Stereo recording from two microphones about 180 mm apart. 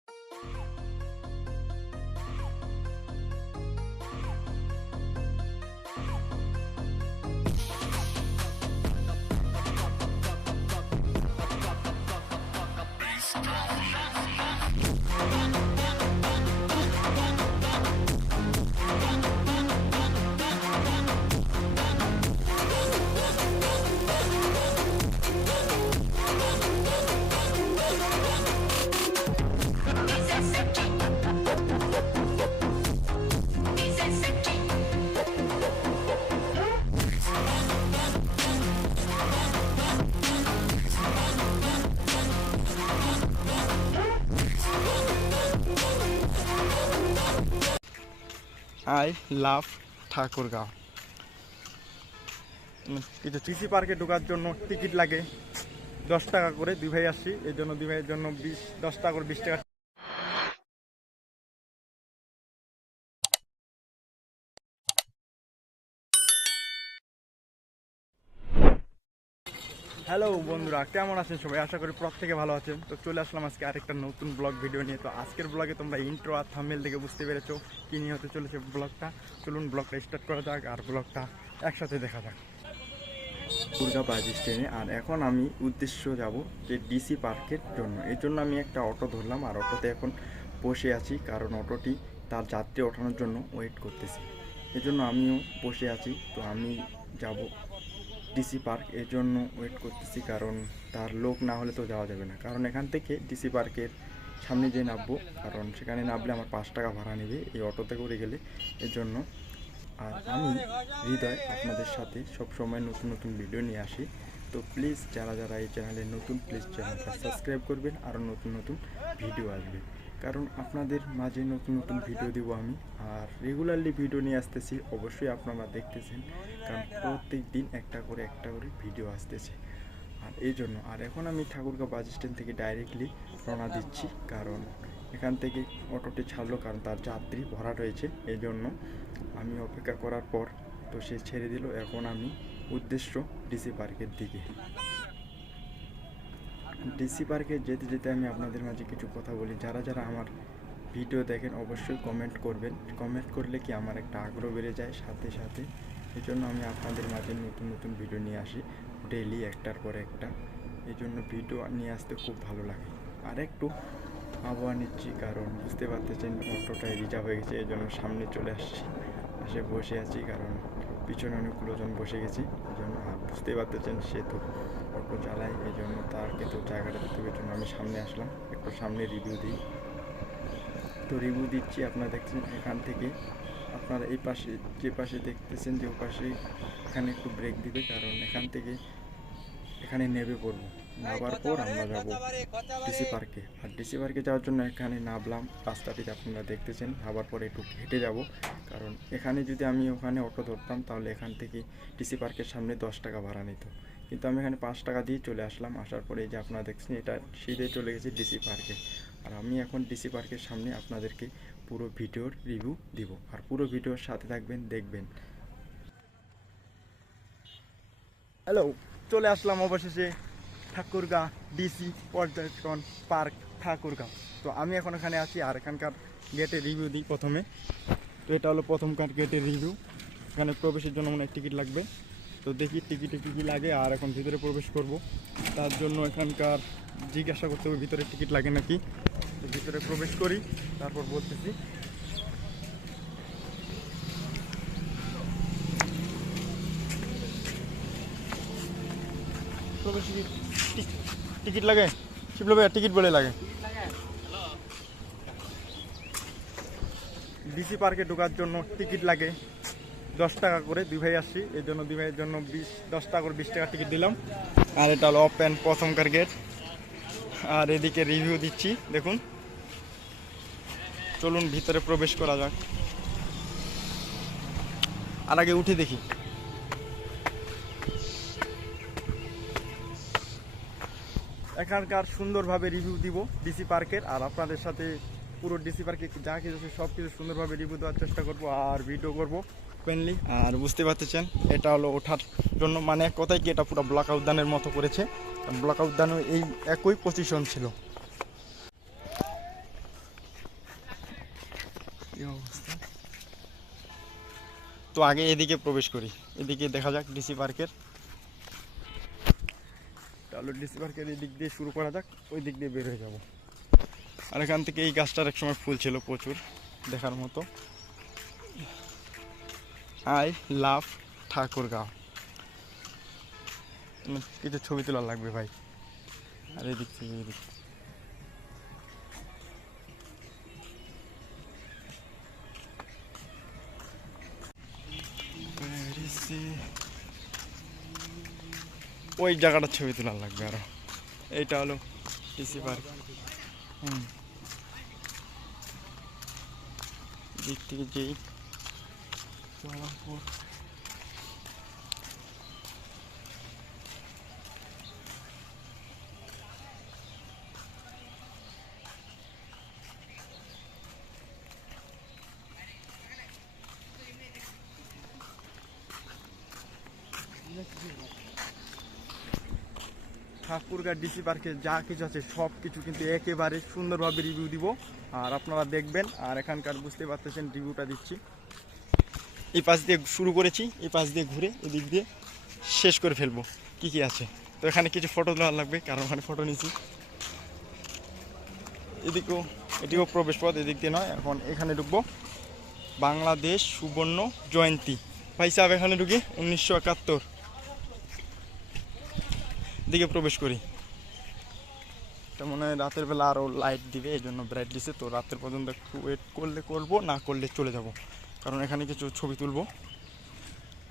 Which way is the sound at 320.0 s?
10° right (ahead or behind).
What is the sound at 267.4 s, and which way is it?
Speech, 5° right (ahead or behind).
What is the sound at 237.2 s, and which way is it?
Speech, 55° right (ahead or behind).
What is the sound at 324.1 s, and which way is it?
Speech, 10° right (ahead or behind).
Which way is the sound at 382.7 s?
25° right (ahead or behind).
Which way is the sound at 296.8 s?
15° right (ahead or behind).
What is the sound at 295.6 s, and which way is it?
Speech, 20° right (ahead or behind).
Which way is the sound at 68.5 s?
Centre (ahead or behind).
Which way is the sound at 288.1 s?
5° right (ahead or behind).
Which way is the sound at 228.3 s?
35° right (ahead or behind).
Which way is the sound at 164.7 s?
Centre (ahead or behind).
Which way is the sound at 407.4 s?
15° right (ahead or behind).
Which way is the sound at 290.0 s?
60° right (ahead or behind).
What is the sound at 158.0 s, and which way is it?
Speech, centre (ahead or behind).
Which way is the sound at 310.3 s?
10° right (ahead or behind).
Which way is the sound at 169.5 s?
Centre (ahead or behind).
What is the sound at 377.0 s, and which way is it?
Speech, 15° right (ahead or behind).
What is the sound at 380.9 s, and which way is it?
Speech, 40° right (ahead or behind).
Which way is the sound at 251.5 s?
25° right (ahead or behind).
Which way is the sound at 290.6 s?
30° right (ahead or behind).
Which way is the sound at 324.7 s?
5° right (ahead or behind).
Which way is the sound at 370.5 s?
15° right (ahead or behind).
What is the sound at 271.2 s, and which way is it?
Speech, 15° right (ahead or behind).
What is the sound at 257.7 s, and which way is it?
Speech, 15° right (ahead or behind).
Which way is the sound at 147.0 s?
Centre (ahead or behind).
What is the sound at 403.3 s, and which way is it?
Speech, 5° right (ahead or behind).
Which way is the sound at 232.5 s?
30° right (ahead or behind).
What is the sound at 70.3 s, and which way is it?
Speech, 15° right (ahead or behind).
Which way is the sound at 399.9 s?
10° right (ahead or behind).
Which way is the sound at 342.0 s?
30° right (ahead or behind).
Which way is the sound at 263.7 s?
45° right (ahead or behind).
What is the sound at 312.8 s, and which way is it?
Speech, 25° right (ahead or behind).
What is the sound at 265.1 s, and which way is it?
Speech, 20° right (ahead or behind).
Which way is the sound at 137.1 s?
Centre (ahead or behind).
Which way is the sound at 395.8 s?
10° left (ahead or behind).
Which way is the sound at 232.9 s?
50° right (ahead or behind).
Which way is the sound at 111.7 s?
Centre (ahead or behind).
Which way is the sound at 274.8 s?
5° right (ahead or behind).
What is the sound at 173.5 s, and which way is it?
Speech, centre (ahead or behind).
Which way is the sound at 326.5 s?
15° right (ahead or behind).